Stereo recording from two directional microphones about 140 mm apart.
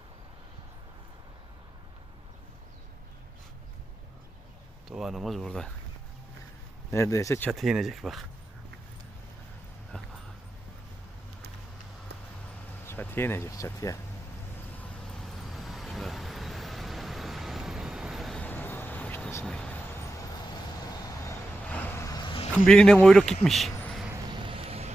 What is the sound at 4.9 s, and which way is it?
Speech, centre (ahead or behind).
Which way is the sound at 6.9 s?
20° left (ahead or behind).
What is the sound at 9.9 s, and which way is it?
Dog, 5° left (ahead or behind).